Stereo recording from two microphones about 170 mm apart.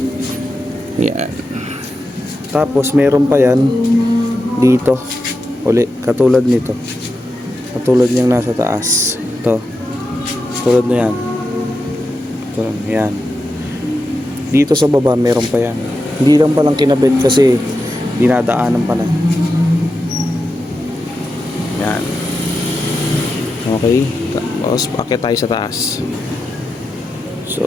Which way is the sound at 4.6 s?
15° right (ahead or behind).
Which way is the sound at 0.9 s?
45° right (ahead or behind).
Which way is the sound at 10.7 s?
5° right (ahead or behind).